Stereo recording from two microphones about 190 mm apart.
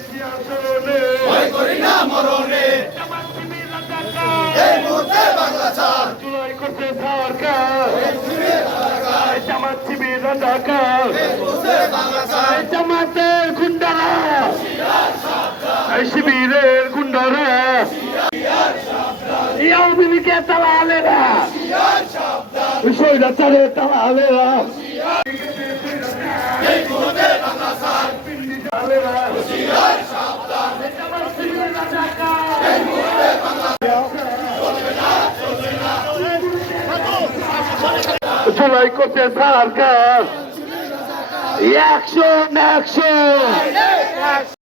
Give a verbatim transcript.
ভয় করি না মরণে এই মুহূর্তে বাংলা ছাড় জুলাই করতে সরকার জামাত শিবির রাজাকার এই মুহূর্তে বাংলা ছাড় জামাতের গুন্ডারা এই শিবিরের গুন্ডারা আওয়ামী লীগের দালালেরা স্বৈরাচারের দালালেরা এই মুহূর্তে বাংলা ছাড় জুলাই করতে সরকার অ্যাকশন অ্যাকশন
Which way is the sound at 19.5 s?
25° left (ahead or behind).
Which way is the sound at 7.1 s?
Centre (ahead or behind).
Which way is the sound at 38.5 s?
10° right (ahead or behind).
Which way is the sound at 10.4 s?
Centre (ahead or behind).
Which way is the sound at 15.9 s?
5° right (ahead or behind).